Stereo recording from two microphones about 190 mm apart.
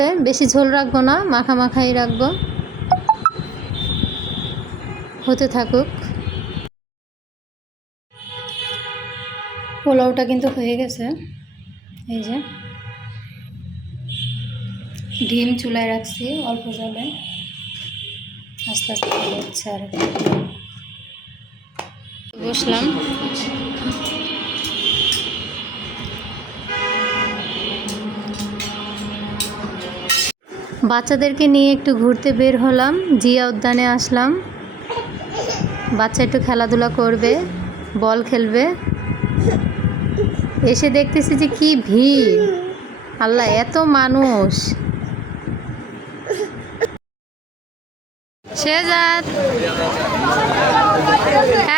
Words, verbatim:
বেশি ঝোল রাখবো না, মাখা মাখাই রাখবো। হতে থাকুক। পোলাওটা কিন্তু হয়ে গেছে। এই যে ডিম চুলায় রাখছি অল্প জলে, আস্তে আস্তে হচ্ছে। আর বসলাম, বাচ্চাদেরকে নিয়ে একটু ঘুরতে বের হলাম, জিয়া উদ্যানে আসলাম। বাচ্চা একটু খেলাধুলা করবে, বল খেলবে। এসে দেখতেছি যে কি ভিড়, আল্লাহ এত মানুষ। শেজাদ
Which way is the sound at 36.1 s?
20° right (ahead or behind).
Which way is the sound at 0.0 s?
20° right (ahead or behind).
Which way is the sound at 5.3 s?
20° right (ahead or behind).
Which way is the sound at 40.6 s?
20° right (ahead or behind).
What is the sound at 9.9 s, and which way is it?
A woman's voice, centre (ahead or behind).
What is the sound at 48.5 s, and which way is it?
A woman's voice, centre (ahead or behind).